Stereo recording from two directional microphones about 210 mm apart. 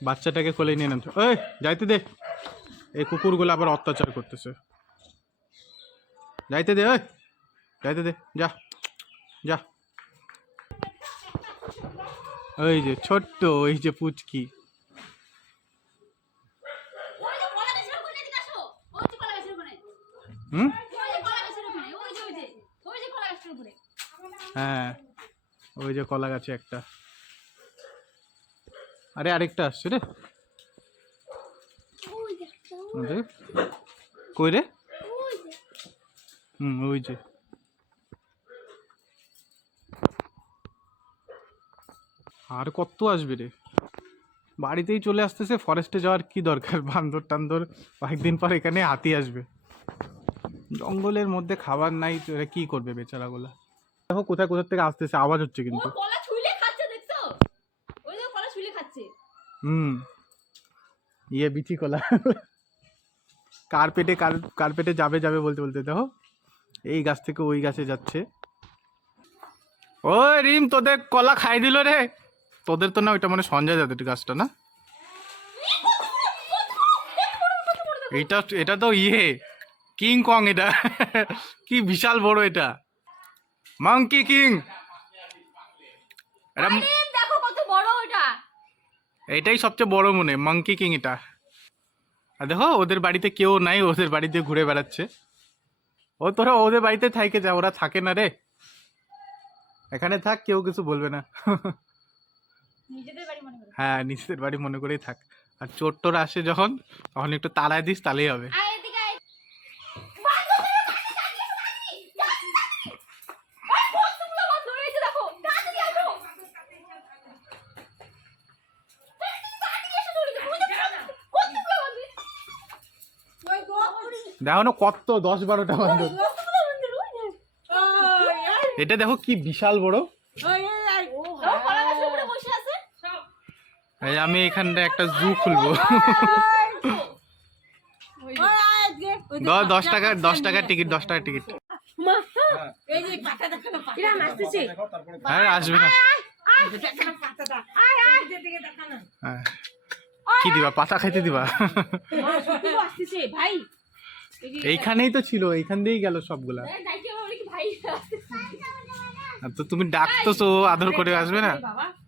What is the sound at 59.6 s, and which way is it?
A man's voice, 10° left (ahead or behind).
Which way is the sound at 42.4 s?
5° left (ahead or behind).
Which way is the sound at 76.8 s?
20° left (ahead or behind).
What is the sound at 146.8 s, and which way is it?
Speech, 30° right (ahead or behind).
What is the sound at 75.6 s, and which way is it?
Dog, 25° left (ahead or behind).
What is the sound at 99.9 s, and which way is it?
Speech, 15° right (ahead or behind).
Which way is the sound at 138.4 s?
25° right (ahead or behind).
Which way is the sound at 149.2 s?
10° right (ahead or behind).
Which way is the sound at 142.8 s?
25° right (ahead or behind).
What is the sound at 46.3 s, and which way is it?
A man's voice, 10° left (ahead or behind).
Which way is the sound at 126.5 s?
10° right (ahead or behind).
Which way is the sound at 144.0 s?
45° right (ahead or behind).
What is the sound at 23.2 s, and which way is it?
Speech, 60° left (ahead or behind).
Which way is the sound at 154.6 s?
5° right (ahead or behind).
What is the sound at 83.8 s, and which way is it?
Speech, 10° left (ahead or behind).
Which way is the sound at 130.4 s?
30° right (ahead or behind).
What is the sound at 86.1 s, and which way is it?
Clicking, 5° right (ahead or behind).